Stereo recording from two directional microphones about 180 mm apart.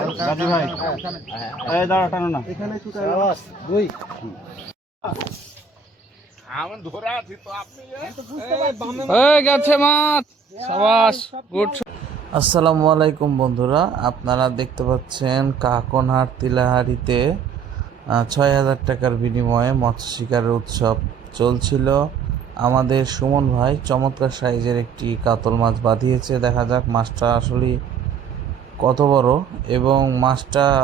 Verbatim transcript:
রাজু ভাই এই দাঁড়া টানো না এখানে একটু আওয়াজ দুই আমি ধরে আছি তো আপনি এই গেছে মাছ শাবাশ গুড। আসসালামু আলাইকুম বন্ধুরা, আপনারা দেখতে পাচ্ছেন কাকনহাট তিলাহারিতে ছয় হাজার টাকার বিনিময়ে মৎস্য শিকারের উৎসব চলছিল। আমাদের সুমন ভাই চমৎকার সাইজের একটি কাতল মাছ বাঁধিয়েছে। দেখা যাক মাছটা আসলে কত বড় এবং মাছটা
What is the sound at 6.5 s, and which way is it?
Speech, centre (ahead or behind).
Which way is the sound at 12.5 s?
25° right (ahead or behind).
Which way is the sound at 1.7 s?
10° left (ahead or behind).